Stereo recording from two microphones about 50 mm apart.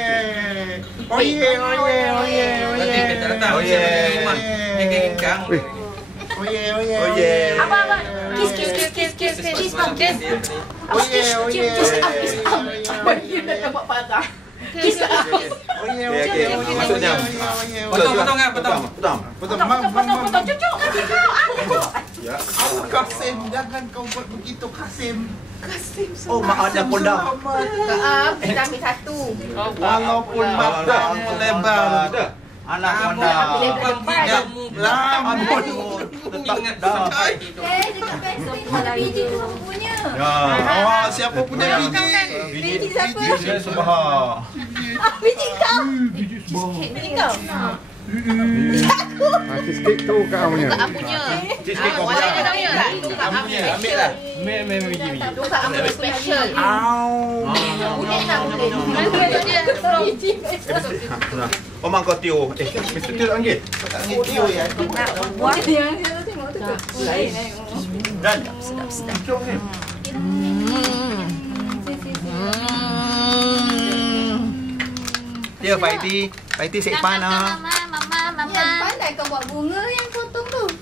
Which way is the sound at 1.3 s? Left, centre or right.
Centre.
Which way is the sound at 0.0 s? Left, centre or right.
Centre.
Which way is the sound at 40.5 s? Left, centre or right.
Centre.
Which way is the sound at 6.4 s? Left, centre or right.
Centre.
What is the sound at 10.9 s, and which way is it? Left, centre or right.
Speech, centre.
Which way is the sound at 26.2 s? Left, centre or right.
Centre.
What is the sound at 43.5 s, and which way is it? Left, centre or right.
Speech, right.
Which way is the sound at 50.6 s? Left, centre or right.
Centre.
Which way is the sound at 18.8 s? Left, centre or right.
Centre.